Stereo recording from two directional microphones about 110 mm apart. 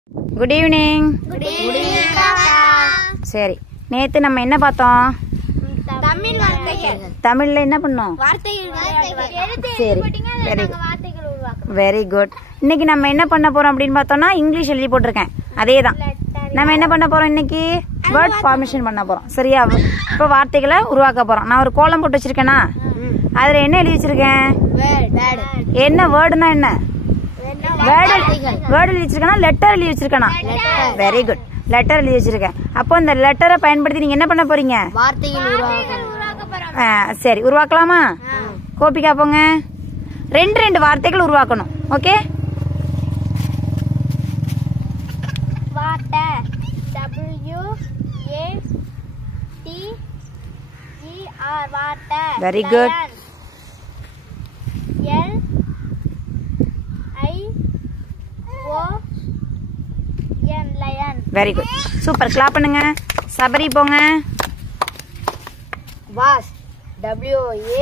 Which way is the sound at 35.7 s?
15° left (ahead or behind).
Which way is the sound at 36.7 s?
20° left (ahead or behind).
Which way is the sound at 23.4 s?
10° left (ahead or behind).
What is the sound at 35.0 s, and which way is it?
A child's voice, 40° left (ahead or behind).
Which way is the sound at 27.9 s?
15° left (ahead or behind).